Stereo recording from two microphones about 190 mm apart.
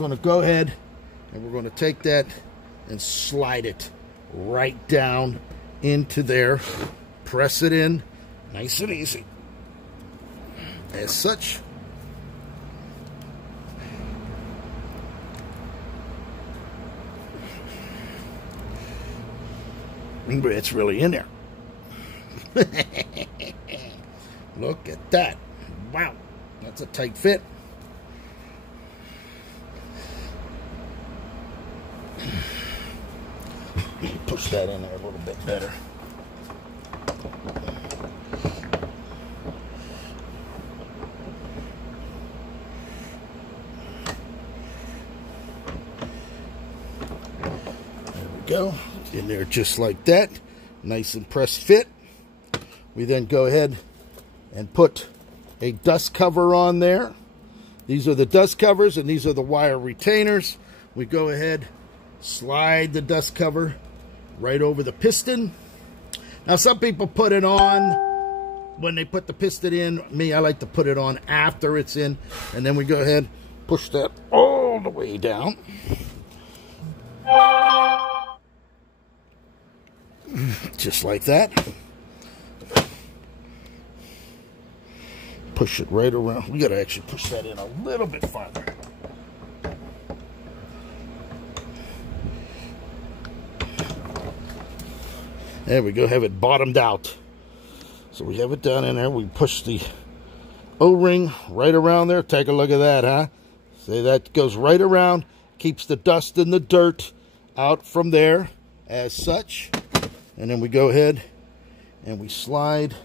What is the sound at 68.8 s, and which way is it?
A man's voice, 50° left (ahead or behind).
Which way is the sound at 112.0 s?
35° left (ahead or behind).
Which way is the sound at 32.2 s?
55° left (ahead or behind).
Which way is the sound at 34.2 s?
30° left (ahead or behind).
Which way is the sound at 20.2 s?
50° left (ahead or behind).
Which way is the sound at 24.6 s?
50° left (ahead or behind).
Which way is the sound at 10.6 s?
55° left (ahead or behind).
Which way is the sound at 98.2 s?
35° left (ahead or behind).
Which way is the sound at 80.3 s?
55° left (ahead or behind).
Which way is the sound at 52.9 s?
35° left (ahead or behind).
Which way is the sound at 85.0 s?
45° left (ahead or behind).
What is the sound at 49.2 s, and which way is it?
Speech, 50° left (ahead or behind).